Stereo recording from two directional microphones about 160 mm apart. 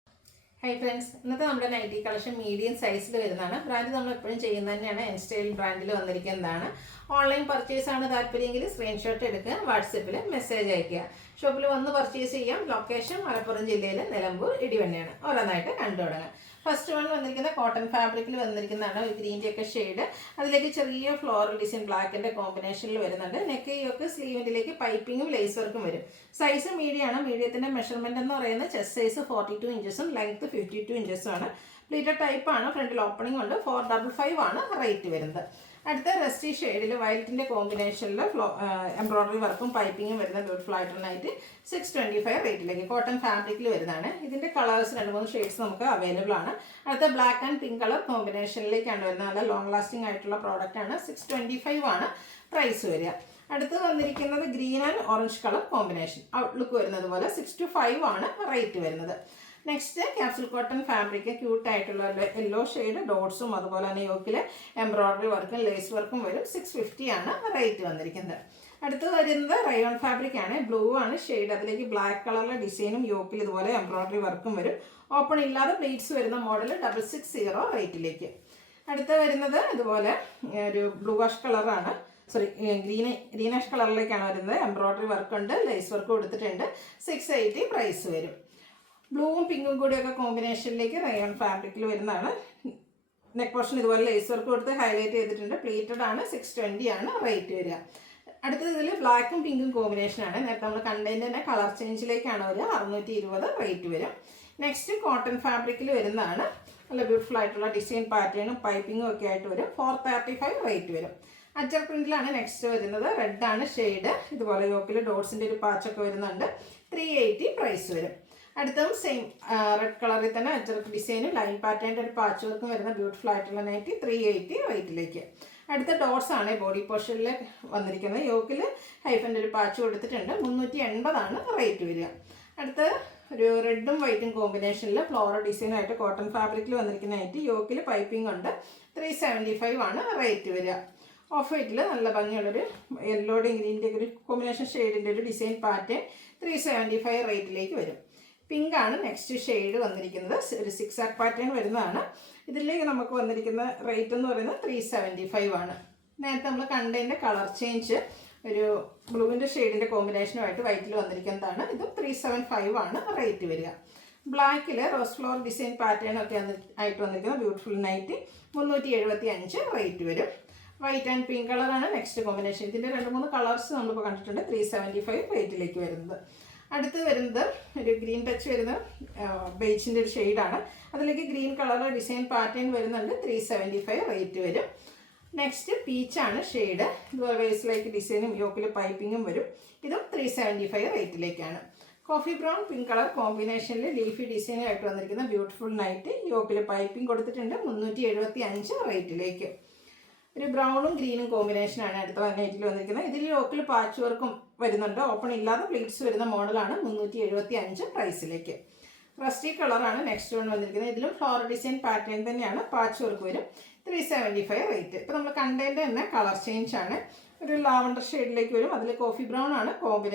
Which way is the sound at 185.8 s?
15° left (ahead or behind).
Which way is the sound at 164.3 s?
15° left (ahead or behind).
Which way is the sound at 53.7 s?
15° left (ahead or behind).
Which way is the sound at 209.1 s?
15° left (ahead or behind).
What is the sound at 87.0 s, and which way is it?
A woman's voice, 15° left (ahead or behind).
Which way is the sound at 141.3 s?
15° left (ahead or behind).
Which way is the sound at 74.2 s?
15° left (ahead or behind).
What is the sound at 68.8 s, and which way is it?
A woman's voice, 15° left (ahead or behind).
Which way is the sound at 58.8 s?
15° left (ahead or behind).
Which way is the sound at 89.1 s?
20° left (ahead or behind).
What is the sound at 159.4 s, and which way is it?
Speech, 15° left (ahead or behind).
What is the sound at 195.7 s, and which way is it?
A woman's voice, 15° left (ahead or behind).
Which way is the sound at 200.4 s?
15° left (ahead or behind).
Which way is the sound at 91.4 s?
15° left (ahead or behind).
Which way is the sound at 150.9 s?
15° left (ahead or behind).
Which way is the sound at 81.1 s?
15° left (ahead or behind).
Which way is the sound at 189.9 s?
15° left (ahead or behind).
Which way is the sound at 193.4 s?
15° left (ahead or behind).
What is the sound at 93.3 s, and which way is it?
A woman's voice, 15° left (ahead or behind).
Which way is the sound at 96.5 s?
15° left (ahead or behind).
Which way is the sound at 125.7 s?
15° left (ahead or behind).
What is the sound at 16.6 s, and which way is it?
Speech, 20° left (ahead or behind).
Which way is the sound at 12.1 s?
15° left (ahead or behind).